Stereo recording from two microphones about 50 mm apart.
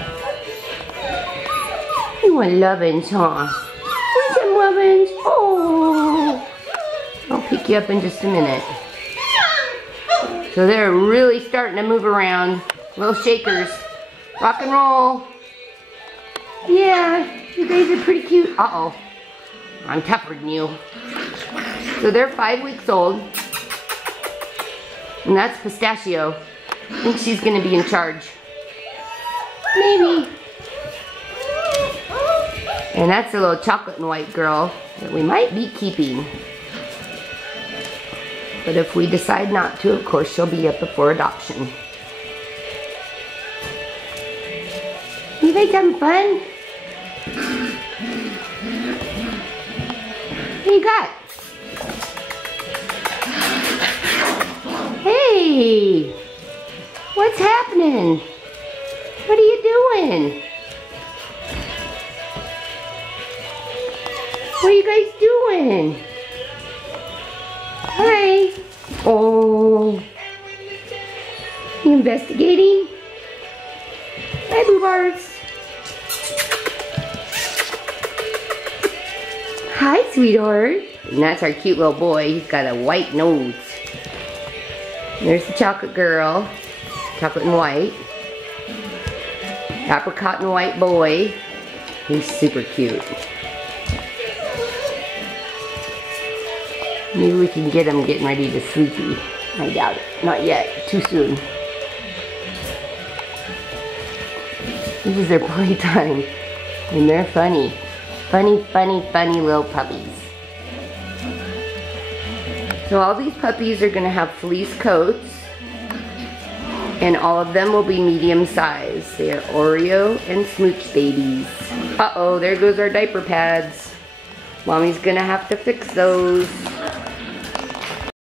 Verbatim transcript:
You want lovin's, huh? Want some lovin's? Oh. I'll pick you up in just a minute. So they're really starting to move around. Little shakers. Rock and roll. Yeah, you guys are pretty cute. Uh-oh. I'm tougher than you. So they're five weeks old. And that's Pistachio. I think she's going to be in charge. Maybe. And that's the little chocolate and white girl that we might be keeping. But if we decide not to, of course, she'll be up before adoption. You guys having fun? What you got? Hey! What's happening? What are you doing? What are you guys doing? Hi. Oh. You investigating? Hi, Boobars. Hi, sweetheart. And that's our cute little boy. He's got a white nose. There's the chocolate girl. Chocolate and white. Apricot and white boy. He's super cute. Maybe we can get him getting ready to sleepy. I doubt it. Not yet. Too soon. This is their playtime. And they're funny. Funny, funny, funny little puppies. So all these puppies are going to have fleece coats. And all of them will be medium size. They are Oreo and Smooch babies. Uh-oh, there goes our diaper pads. Mommy's going to have to fix those.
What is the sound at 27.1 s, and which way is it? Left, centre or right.
Speech, centre.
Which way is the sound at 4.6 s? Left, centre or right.
Centre.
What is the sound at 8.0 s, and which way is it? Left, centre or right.
Speech, centre.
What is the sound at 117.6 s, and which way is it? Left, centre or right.
Speech, centre.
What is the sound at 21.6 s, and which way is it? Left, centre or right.
Dog, centre.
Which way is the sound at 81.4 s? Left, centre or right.
Right.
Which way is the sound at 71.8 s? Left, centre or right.
Right.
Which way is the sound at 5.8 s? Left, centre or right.
Centre.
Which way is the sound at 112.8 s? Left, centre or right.
Centre.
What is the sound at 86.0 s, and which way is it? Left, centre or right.
Speech, right.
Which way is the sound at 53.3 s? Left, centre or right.
Right.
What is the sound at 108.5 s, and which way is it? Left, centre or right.
A woman's voice, centre.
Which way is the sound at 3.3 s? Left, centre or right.
Left.